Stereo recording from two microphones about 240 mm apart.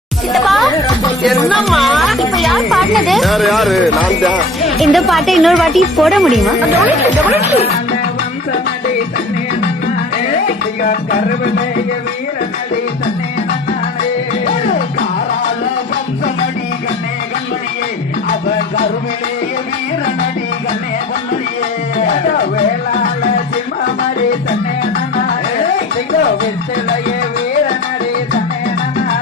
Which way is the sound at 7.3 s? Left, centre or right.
Left.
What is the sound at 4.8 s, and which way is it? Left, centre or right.
A woman's voice, centre.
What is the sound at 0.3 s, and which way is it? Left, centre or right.
Music, centre.